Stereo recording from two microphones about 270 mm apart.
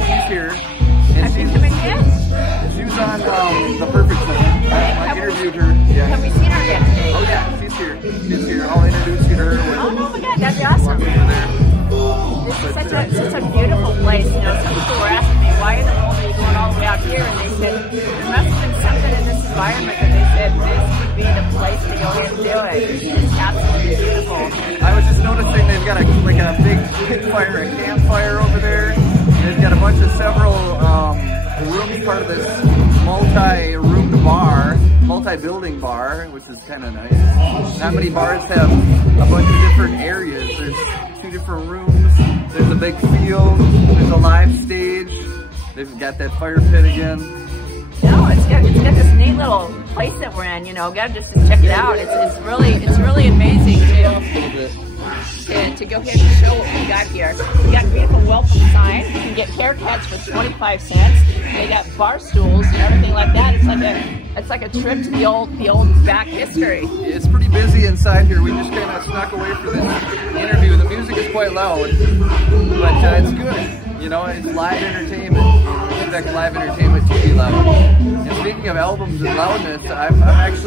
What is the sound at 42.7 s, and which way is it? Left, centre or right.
Speech, centre.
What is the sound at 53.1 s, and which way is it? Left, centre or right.
Speech, centre.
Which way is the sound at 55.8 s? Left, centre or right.
Left.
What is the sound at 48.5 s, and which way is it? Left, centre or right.
Music, centre.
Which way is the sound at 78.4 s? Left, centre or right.
Centre.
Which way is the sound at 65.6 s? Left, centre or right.
Left.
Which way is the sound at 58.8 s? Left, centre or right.
Left.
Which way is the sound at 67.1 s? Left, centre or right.
Centre.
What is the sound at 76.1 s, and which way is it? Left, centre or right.
A man's voice, centre.